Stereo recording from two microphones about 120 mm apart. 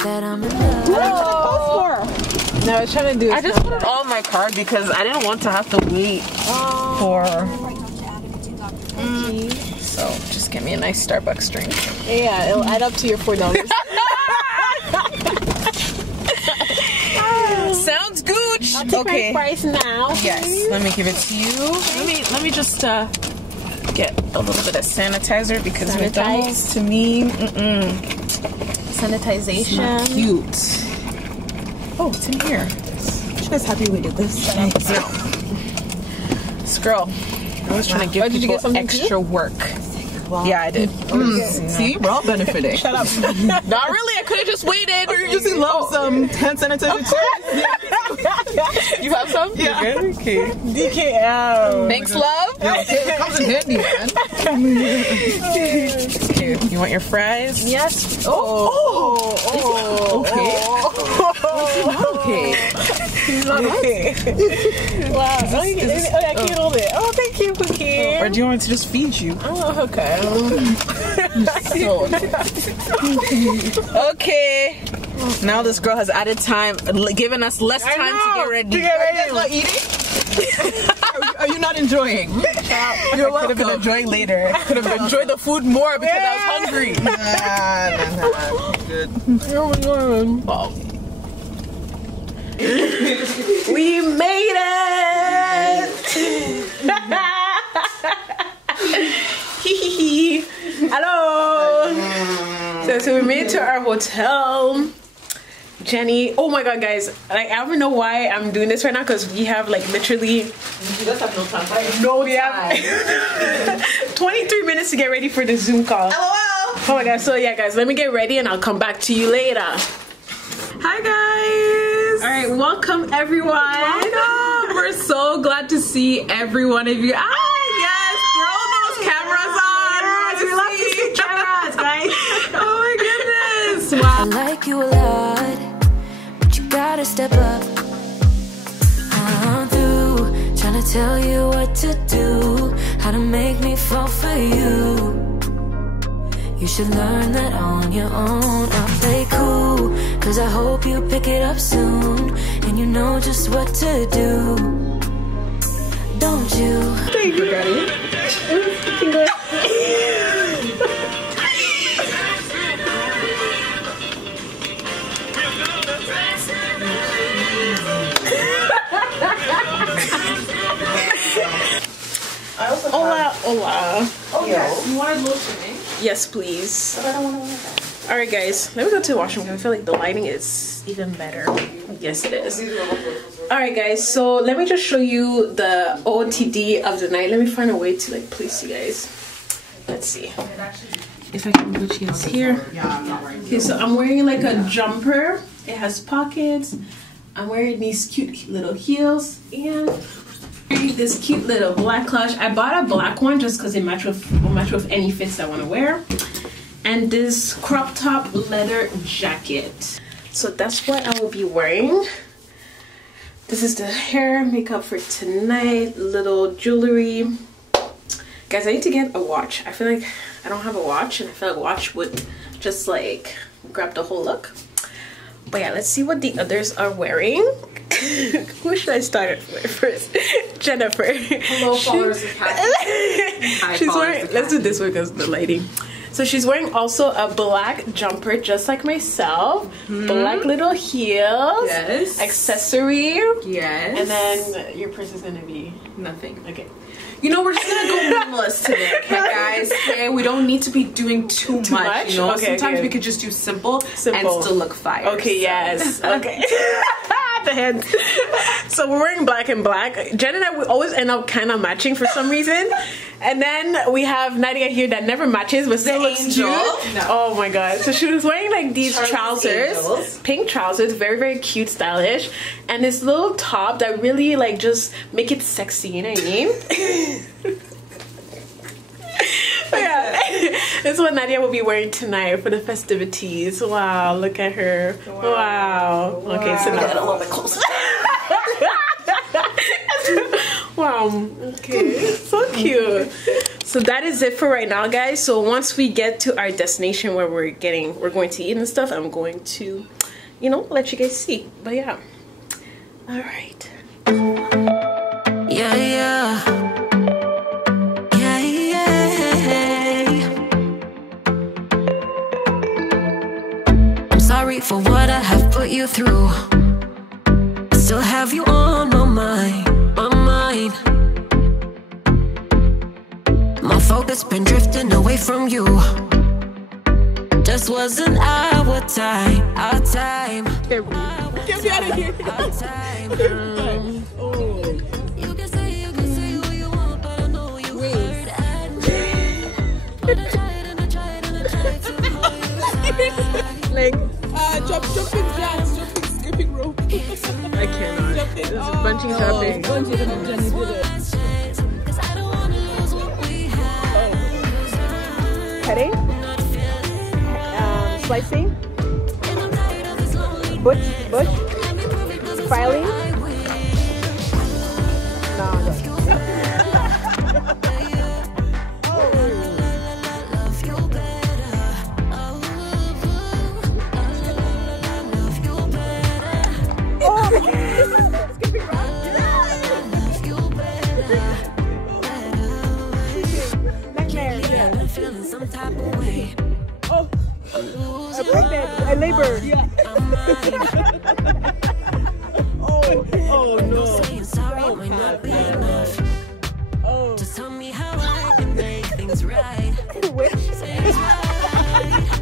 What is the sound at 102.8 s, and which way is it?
Speech, centre (ahead or behind).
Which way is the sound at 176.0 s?
Centre (ahead or behind).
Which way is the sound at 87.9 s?
15° right (ahead or behind).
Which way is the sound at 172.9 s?
Centre (ahead or behind).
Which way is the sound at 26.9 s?
15° left (ahead or behind).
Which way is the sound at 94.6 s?
Centre (ahead or behind).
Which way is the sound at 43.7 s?
10° left (ahead or behind).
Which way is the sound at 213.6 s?
5° left (ahead or behind).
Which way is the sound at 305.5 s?
Centre (ahead or behind).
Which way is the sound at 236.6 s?
5° right (ahead or behind).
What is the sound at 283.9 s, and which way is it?
Speech, 5° right (ahead or behind).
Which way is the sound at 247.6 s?
Centre (ahead or behind).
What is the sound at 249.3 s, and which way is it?
Speech, 10° left (ahead or behind).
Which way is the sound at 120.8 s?
5° right (ahead or behind).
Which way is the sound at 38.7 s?
15° left (ahead or behind).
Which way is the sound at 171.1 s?
15° left (ahead or behind).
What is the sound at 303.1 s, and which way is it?
Speech, 5° left (ahead or behind).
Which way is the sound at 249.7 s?
Centre (ahead or behind).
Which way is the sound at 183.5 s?
5° left (ahead or behind).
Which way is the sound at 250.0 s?
10° left (ahead or behind).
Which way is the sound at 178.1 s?
Centre (ahead or behind).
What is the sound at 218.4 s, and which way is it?
Speech, 5° left (ahead or behind).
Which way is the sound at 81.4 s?
5° right (ahead or behind).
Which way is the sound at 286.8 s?
10° left (ahead or behind).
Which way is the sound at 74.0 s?
15° left (ahead or behind).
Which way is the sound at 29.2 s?
15° right (ahead or behind).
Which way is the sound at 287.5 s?
Centre (ahead or behind).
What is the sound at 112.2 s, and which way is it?
Speech, centre (ahead or behind).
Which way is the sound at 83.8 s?
20° left (ahead or behind).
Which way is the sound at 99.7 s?
Centre (ahead or behind).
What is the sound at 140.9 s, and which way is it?
A woman's voice, centre (ahead or behind).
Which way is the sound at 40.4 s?
10° left (ahead or behind).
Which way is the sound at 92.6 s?
Centre (ahead or behind).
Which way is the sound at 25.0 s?
15° left (ahead or behind).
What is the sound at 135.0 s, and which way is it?
Music, centre (ahead or behind).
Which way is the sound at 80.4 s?
20° left (ahead or behind).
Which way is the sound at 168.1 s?
15° left (ahead or behind).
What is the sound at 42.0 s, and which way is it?
Speech, 15° right (ahead or behind).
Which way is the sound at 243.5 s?
10° left (ahead or behind).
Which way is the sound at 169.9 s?
5° right (ahead or behind).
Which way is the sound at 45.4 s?
Centre (ahead or behind).